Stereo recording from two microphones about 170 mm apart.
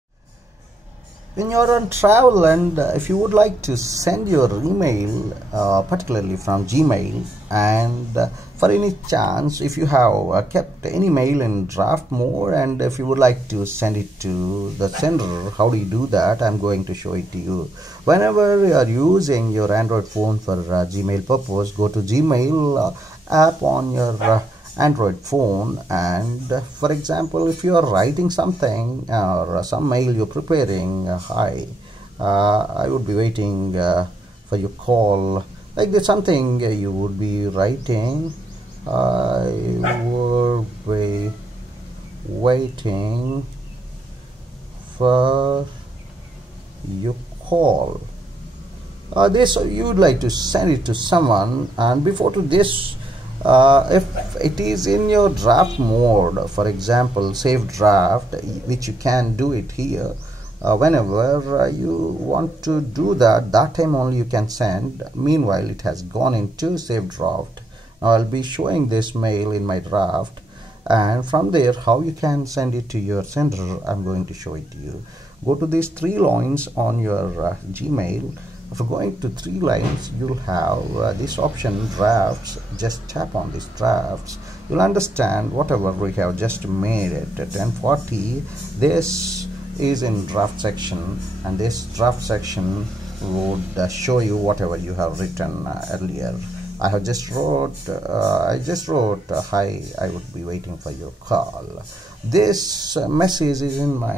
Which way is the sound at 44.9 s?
30° right (ahead or behind).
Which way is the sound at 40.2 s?
30° right (ahead or behind).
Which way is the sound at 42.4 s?
25° right (ahead or behind).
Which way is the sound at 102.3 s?
20° right (ahead or behind).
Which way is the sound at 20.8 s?
20° right (ahead or behind).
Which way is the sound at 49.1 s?
25° right (ahead or behind).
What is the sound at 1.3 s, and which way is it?
Speech, 15° right (ahead or behind).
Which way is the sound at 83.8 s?
25° right (ahead or behind).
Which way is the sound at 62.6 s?
25° right (ahead or behind).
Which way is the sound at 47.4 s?
30° right (ahead or behind).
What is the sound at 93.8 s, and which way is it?
Speech, 20° right (ahead or behind).